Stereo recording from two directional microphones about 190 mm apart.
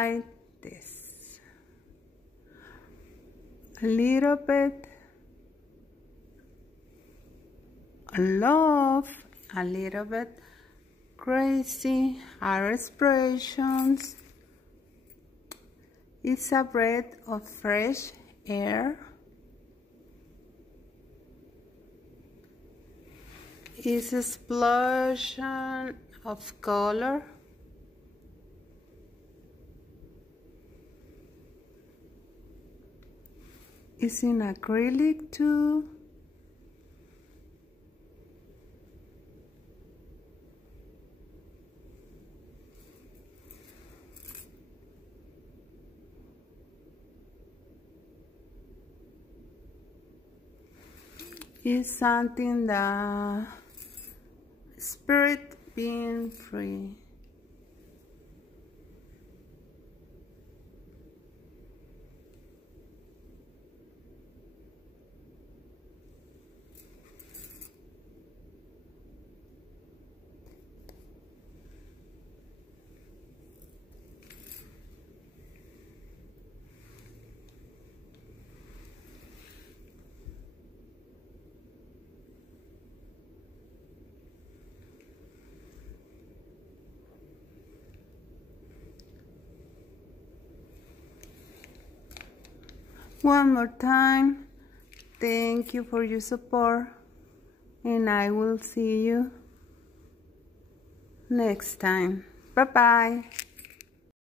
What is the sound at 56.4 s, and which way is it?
Speech, 15° left (ahead or behind).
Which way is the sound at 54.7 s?
15° left (ahead or behind).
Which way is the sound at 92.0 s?
50° left (ahead or behind).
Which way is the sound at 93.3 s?
15° left (ahead or behind).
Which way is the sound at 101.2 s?
5° left (ahead or behind).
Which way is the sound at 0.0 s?
10° left (ahead or behind).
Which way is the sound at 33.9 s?
15° left (ahead or behind).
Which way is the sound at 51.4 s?
10° left (ahead or behind).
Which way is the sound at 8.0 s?
10° left (ahead or behind).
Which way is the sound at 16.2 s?
15° left (ahead or behind).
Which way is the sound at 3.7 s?
10° left (ahead or behind).